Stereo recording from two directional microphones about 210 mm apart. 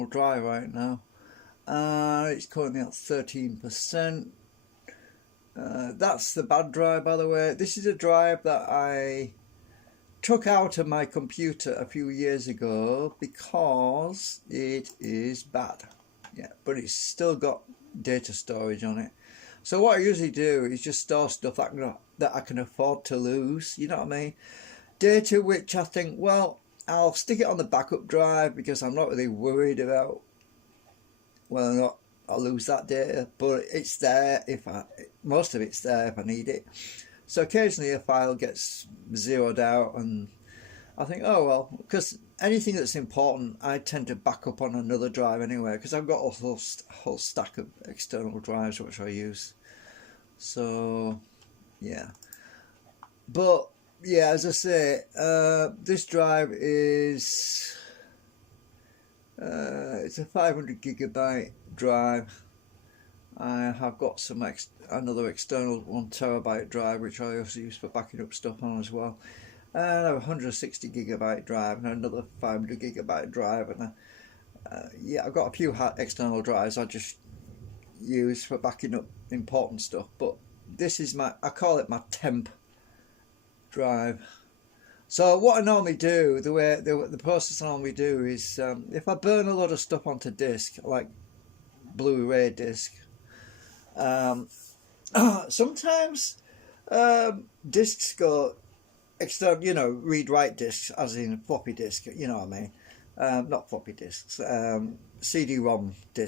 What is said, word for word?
dry right now. Uh, it's currently at thirteen percent. Uh, that's the bad drive, by the way. This is a drive that I took out of my computer a few years ago because it is bad. Yeah, but it's still got data storage on it. So what I usually do is just store stuff that, that I can afford to lose, you know what I mean? Data which I think, well, I'll stick it on the backup drive because I'm not really worried about whether or not I'll lose that data, but it's there if I, most of it's there if I need it. So occasionally a file gets zeroed out and I think, oh well, because anything that's important I tend to back up on another drive anyway, because I've got a whole, whole stack of external drives which I use. So yeah, but yeah, as I say, uh, this drive is uh, it's a five hundred gigabyte drive. I have got some ex another external one terabyte drive which I also use for backing up stuff on as well, and I have a one hundred sixty gigabyte drive and another five hundred gigabyte drive, and a, uh, yeah, I've got a few external drives I just use for backing up important stuff, but this is my, I call it my temp drive. So what I normally do, the way the, the process I normally do is um, if I burn a lot of stuff onto disk, like Blu-ray disc, um, sometimes um, discs go external, you know, read-write discs, as in floppy disk, you know what I mean, um, not floppy disks, um, C D ROM discs.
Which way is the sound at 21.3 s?
50° left (ahead or behind).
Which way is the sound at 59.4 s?
50° left (ahead or behind).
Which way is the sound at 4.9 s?
50° left (ahead or behind).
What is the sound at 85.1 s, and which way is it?
Speech, 50° left (ahead or behind).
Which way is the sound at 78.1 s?
50° left (ahead or behind).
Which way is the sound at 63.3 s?
50° left (ahead or behind).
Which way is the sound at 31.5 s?
50° left (ahead or behind).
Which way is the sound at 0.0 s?
50° left (ahead or behind).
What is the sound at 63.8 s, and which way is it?
Speech, 50° left (ahead or behind).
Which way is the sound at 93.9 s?
35° left (ahead or behind).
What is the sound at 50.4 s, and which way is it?
Speech, 50° left (ahead or behind).